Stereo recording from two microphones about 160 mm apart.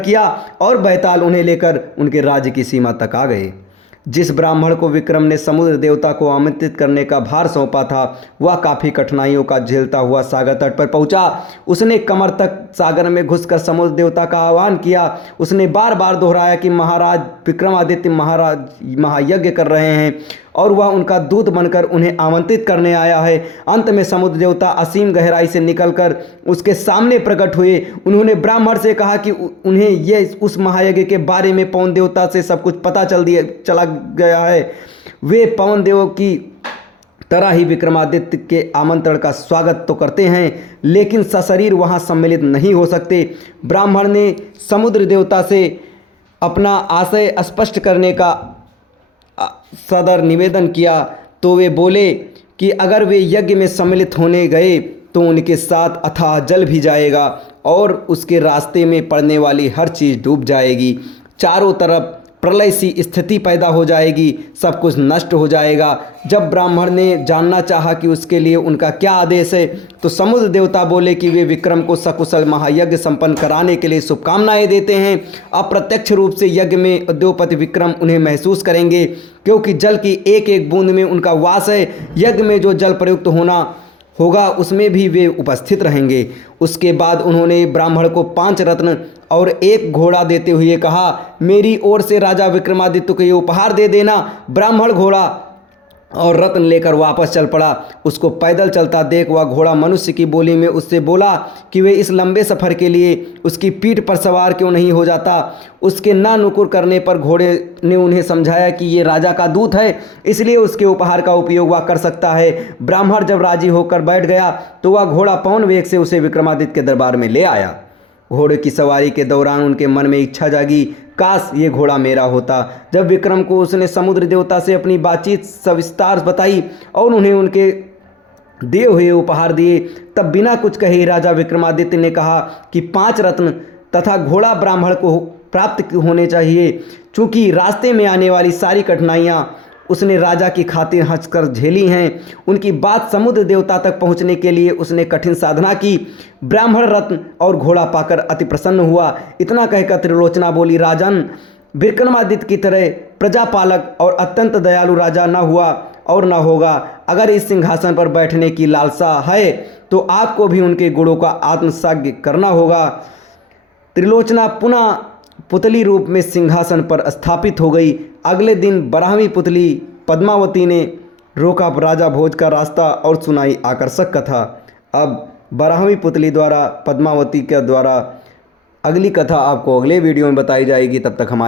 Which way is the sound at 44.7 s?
30° left (ahead or behind).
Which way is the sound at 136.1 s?
45° left (ahead or behind).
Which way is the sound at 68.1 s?
40° left (ahead or behind).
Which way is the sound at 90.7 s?
40° left (ahead or behind).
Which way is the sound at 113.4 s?
40° left (ahead or behind).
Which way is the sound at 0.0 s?
50° left (ahead or behind).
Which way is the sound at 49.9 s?
50° left (ahead or behind).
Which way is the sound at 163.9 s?
45° left (ahead or behind).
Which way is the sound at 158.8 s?
40° left (ahead or behind).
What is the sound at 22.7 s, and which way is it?
A man's voice, 45° left (ahead or behind).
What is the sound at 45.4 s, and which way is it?
A man's voice, 25° left (ahead or behind).